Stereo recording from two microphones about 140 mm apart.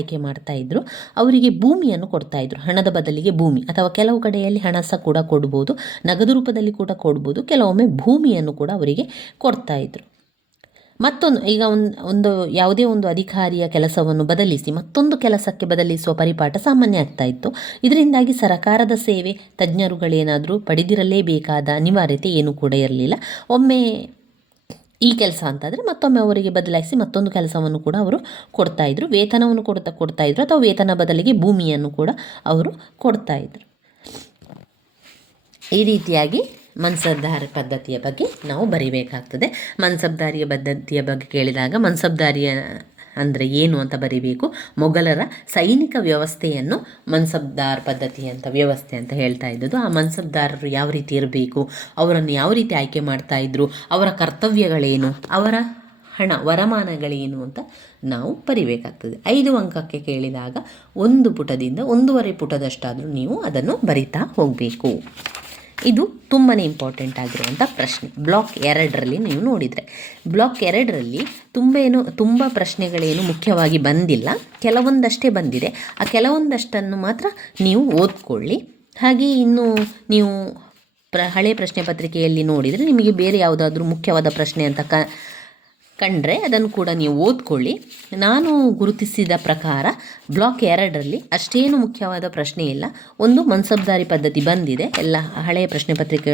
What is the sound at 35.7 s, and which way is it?
Speech, 25° right (ahead or behind).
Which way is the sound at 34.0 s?
25° right (ahead or behind).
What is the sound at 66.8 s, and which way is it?
Speech, 30° right (ahead or behind).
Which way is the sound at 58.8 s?
30° right (ahead or behind).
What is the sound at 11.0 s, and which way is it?
A woman's voice, 30° right (ahead or behind).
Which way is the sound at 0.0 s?
35° right (ahead or behind).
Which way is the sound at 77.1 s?
25° right (ahead or behind).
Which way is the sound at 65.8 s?
20° right (ahead or behind).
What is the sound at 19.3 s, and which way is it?
A woman's voice, 35° right (ahead or behind).